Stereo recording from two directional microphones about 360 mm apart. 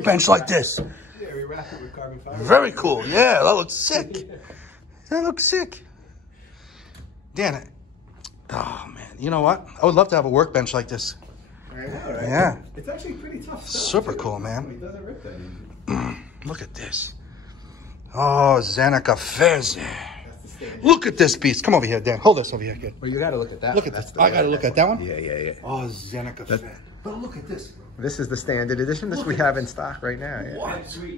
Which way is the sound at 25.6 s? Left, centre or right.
Centre.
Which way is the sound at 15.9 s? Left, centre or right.
Centre.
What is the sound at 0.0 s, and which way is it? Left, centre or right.
A man's voice, centre.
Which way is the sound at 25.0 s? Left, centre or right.
Centre.